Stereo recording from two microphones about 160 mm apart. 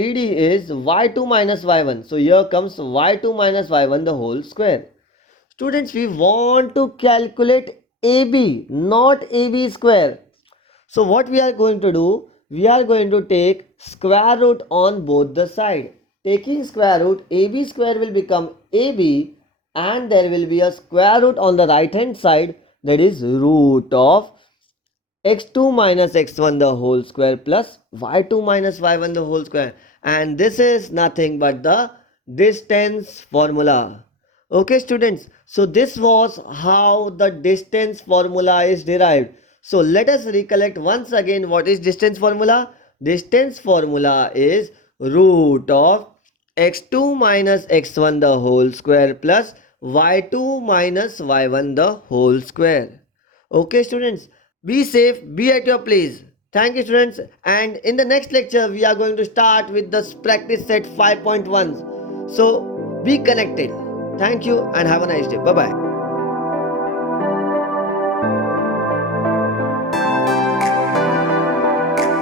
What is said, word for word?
C D is y two minus y one. So here comes y two minus y one the whole square. Students, we want to calculate A B, not A B square. So what we are going to do? We are going to take square root on both the side. Taking square root, A B square will become A B and there will be a square root on the right hand side, that is root of x two minus x one the whole square plus y two minus y one the whole square. And this is nothing but the distance formula. Okay students, so this was how the distance formula is derived. So let us recollect once again what is distance formula. Distance formula is root of x two minus x one the whole square plus y two minus y one the whole square. Okay students, be safe, be at your place. Thank you students, and in the next lecture we are going to start with the practice set five point one. So be connected. Thank you and have a nice day. Bye bye.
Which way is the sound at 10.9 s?
50° left (ahead or behind).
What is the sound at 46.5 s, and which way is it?
Speech, 65° left (ahead or behind).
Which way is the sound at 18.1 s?
30° left (ahead or behind).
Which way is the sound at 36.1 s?
50° left (ahead or behind).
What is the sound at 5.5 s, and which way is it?
A man's voice, 65° left (ahead or behind).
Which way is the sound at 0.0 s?
30° left (ahead or behind).